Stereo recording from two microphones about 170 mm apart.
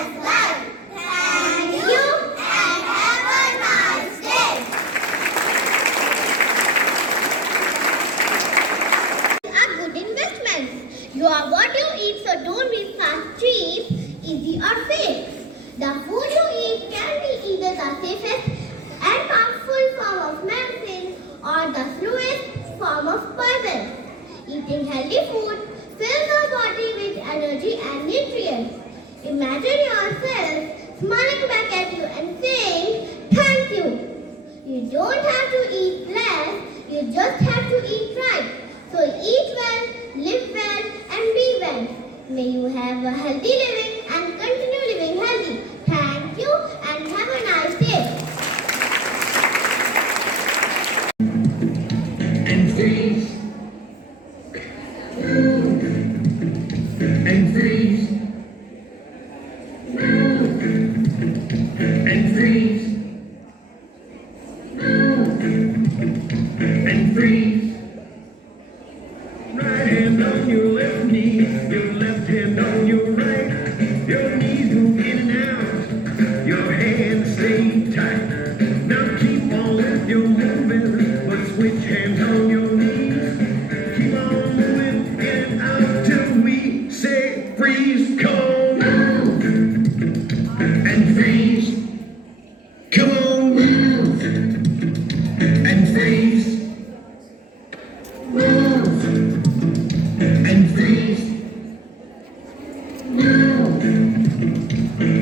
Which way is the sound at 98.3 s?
50° right (ahead or behind).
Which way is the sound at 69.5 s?
60° left (ahead or behind).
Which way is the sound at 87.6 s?
70° left (ahead or behind).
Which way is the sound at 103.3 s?
55° left (ahead or behind).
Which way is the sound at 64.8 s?
60° left (ahead or behind).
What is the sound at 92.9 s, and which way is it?
Music, 70° right (ahead or behind).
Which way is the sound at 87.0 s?
75° left (ahead or behind).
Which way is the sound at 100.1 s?
80° right.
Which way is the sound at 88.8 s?
65° left (ahead or behind).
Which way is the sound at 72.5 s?
55° left (ahead or behind).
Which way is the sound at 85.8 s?
60° left (ahead or behind).